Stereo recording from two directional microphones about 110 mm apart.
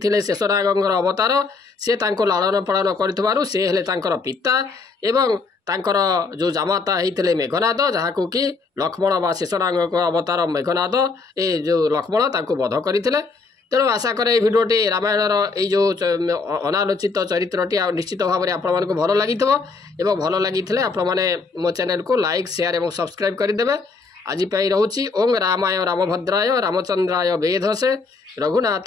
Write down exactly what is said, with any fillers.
ଥିଲେ ଶେଷନାଗଙ୍କର ଅବତାର। ସେ ତାଙ୍କୁ ଲାଳନ ପାଳନ କରିଥିବାରୁ ସେ ହେଲେ ତାଙ୍କର ପିତା ଏବଂ ତାଙ୍କର ଯେଉଁ ଜାମାତା ହେଇଥିଲେ ମେଘନାଦ, ଯାହାକୁ କି ଲକ୍ଷ୍ମଣ ବା ଶେଷନାଗଙ୍କ ଅବତାର ମେଘନାଦ ଏ ଯେଉଁ ଲକ୍ଷ୍ମଣ ତାଙ୍କୁ ବଧ କରିଥିଲେ। ତେଣୁ ଆଶା କରେ ଏହି ଭିଡ଼ିଓଟି ରାମାୟଣର ଏଇ ଯେଉଁ ଅନାଲୋଚିତ ଚରିତ୍ରଟି ନିଶ୍ଚିତ ଭାବରେ ଆପଣମାନଙ୍କୁ ଭଲ ଲାଗିଥିବ ଏବଂ ଭଲ ଲାଗିଥିଲେ ଆପଣମାନେ ମୋ ଚ୍ୟାନେଲକୁ ଲାଇକ୍ ସେୟାର ଏବଂ ସବସ୍କ୍ରାଇବ୍ କରିଦେବେ। ଆଜି ପାଇଁ ରହୁଛି। ଓಂ ରାମାୟ ରାମଭଦ୍ରାୟ ରାମଚନ୍ଦ୍ରାୟ ବେଧସେ ରଘୁନାଥ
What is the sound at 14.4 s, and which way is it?
Speech, 35° right (ahead or behind).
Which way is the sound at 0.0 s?
35° right (ahead or behind).